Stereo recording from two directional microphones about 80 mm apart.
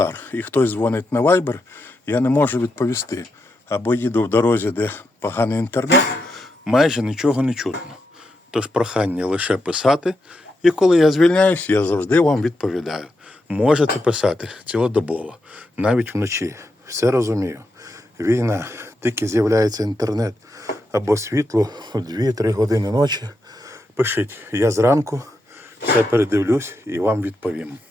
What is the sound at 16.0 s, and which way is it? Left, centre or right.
Speech, right.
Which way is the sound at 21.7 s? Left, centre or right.
Right.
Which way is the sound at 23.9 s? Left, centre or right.
Right.